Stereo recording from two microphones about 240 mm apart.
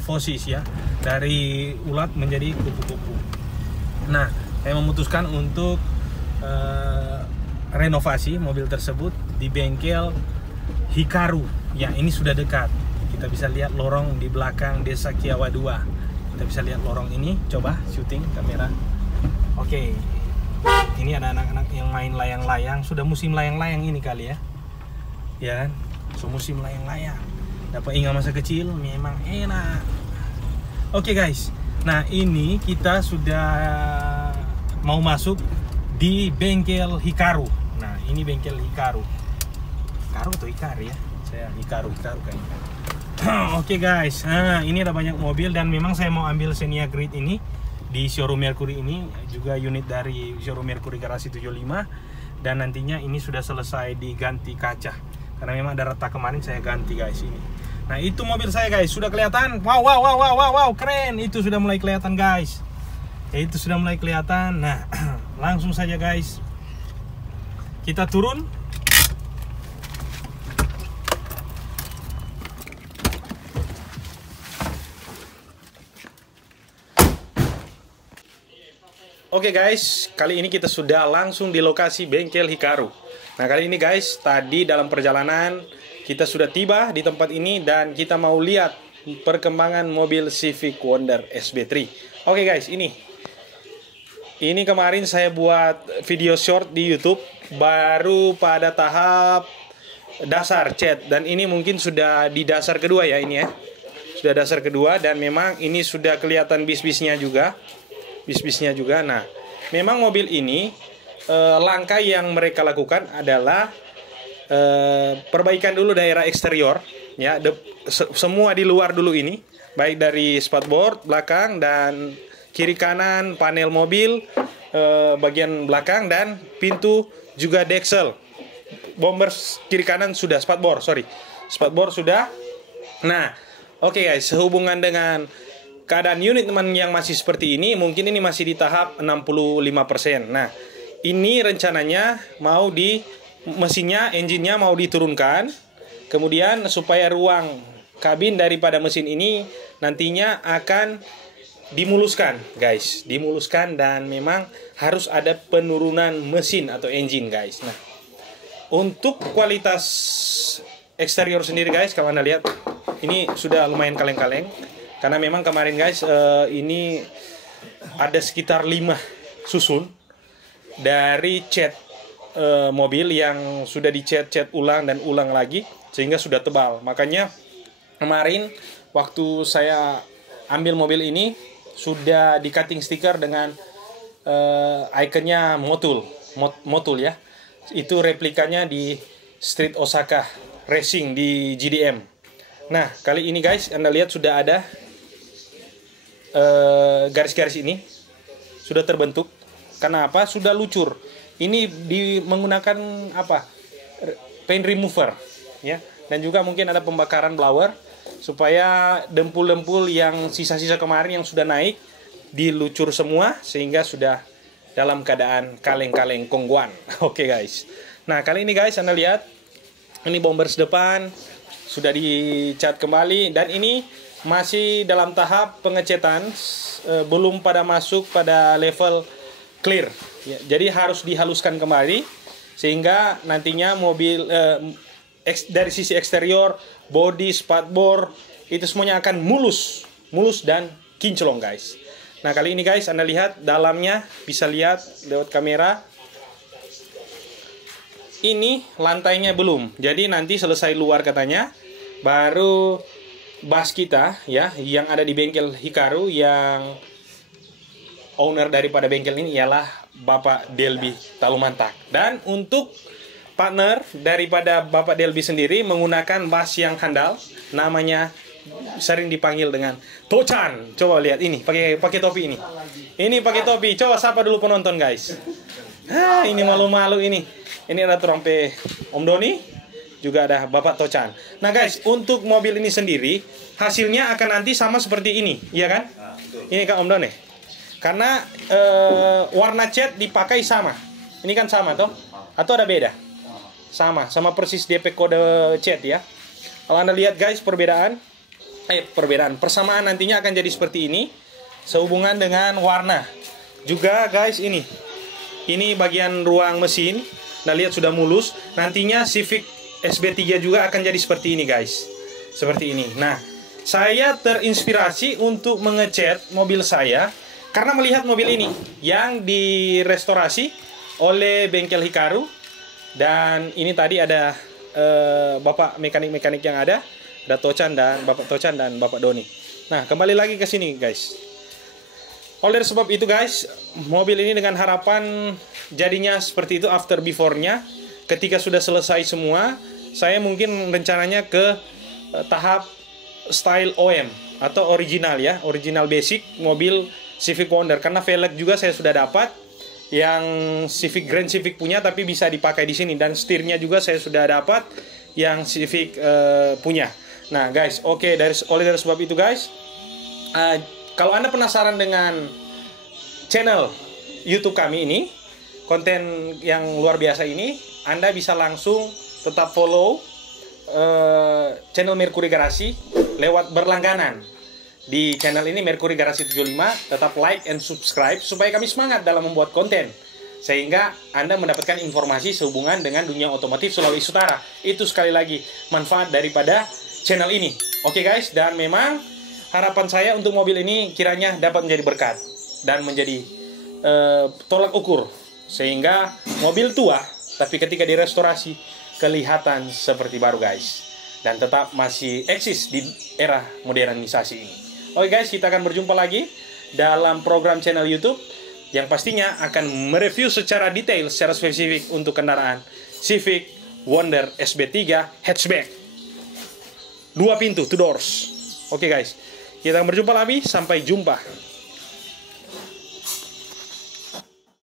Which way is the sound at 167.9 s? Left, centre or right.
Right.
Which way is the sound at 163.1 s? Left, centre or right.
Right.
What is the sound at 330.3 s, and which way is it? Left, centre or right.
Speech, right.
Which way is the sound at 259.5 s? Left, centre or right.
Right.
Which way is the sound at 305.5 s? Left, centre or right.
Right.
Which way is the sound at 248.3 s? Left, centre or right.
Right.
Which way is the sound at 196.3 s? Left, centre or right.
Right.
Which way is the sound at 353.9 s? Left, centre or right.
Right.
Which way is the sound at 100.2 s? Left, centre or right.
Right.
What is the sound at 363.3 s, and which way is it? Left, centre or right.
Speech, right.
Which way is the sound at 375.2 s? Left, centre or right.
Right.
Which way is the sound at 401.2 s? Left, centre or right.
Right.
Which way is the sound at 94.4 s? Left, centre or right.
Right.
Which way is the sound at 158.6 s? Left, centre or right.
Right.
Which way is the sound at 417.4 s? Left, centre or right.
Right.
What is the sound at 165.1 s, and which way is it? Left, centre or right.
Speech, right.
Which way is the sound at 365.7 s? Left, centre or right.
Right.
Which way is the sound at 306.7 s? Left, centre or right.
Right.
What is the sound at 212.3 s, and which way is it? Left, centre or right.
Speech, right.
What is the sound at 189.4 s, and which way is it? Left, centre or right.
A man's voice, right.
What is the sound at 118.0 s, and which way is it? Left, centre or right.
A man's voice, right.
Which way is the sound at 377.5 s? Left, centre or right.
Right.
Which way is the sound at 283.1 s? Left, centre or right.
Right.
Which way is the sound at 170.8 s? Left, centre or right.
Right.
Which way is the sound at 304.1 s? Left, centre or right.
Centre.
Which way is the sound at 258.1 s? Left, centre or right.
Right.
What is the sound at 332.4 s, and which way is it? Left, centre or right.
Speech, right.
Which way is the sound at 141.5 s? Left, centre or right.
Right.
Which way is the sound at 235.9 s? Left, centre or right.
Right.